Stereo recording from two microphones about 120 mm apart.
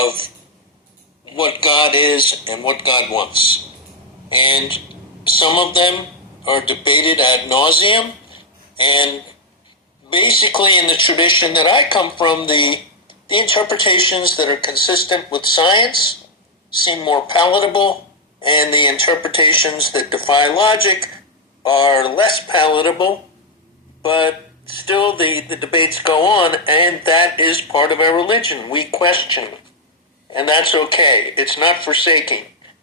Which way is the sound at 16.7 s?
40° left (ahead or behind).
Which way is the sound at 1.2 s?
40° left (ahead or behind).